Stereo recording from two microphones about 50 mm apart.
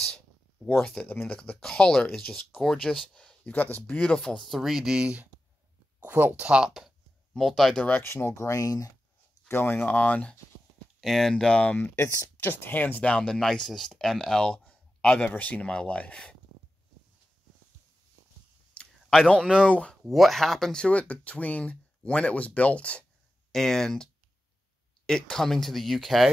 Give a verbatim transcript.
worth it. I mean, the, the color is just gorgeous. You've got this beautiful three D quilt top, multi-directional grain going on. And um, it's just hands down the nicest M L I've ever seen in my life. I don't know what happened to it between when it was built and it coming to the U K.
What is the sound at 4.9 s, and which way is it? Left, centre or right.
Speech, right.